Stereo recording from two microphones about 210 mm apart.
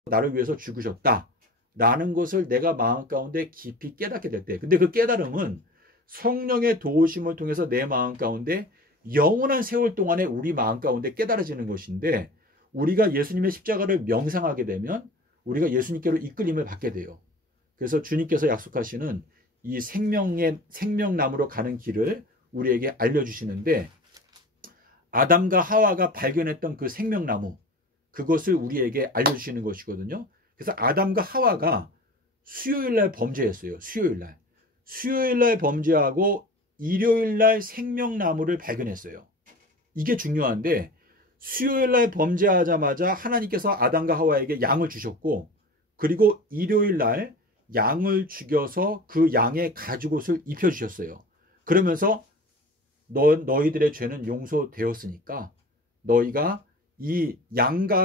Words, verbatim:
나를 위해서 죽으셨다라는 것을 내가 마음 가운데 깊이 깨닫게 될 때, 근데 그 깨달음은 성령의 도우심을 통해서 내 마음 가운데 영원한 세월 동안에 우리 마음 가운데 깨달아지는 것인데, 우리가 예수님의 십자가를 명상하게 되면 우리가 예수님께로 이끌림을 받게 돼요. 그래서 주님께서 약속하시는 이 생명의 생명나무로 가는 길을 우리에게 알려주시는데, 아담과 하와가 발견했던 그 생명나무, 그것을 우리에게 알려주시는 것이거든요. 그래서 아담과 하와가 수요일날 범죄했어요. 수요일날. 수요일날 범죄하고 일요일날 생명나무를 발견했어요. 이게 중요한데, 수요일날 범죄하자마자 하나님께서 아담과 하와에게 양을 주셨고, 그리고 일요일날 양을 죽여서 그 양의 가죽옷을 입혀주셨어요. 그러면서 너, 너희들의 죄는 용서되었으니까 너희가 이 양과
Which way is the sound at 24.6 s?
40° right (ahead or behind).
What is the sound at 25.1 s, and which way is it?
Speech, 40° right (ahead or behind).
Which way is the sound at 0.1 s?
40° right (ahead or behind).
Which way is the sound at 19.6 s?
40° right (ahead or behind).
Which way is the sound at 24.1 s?
20° right (ahead or behind).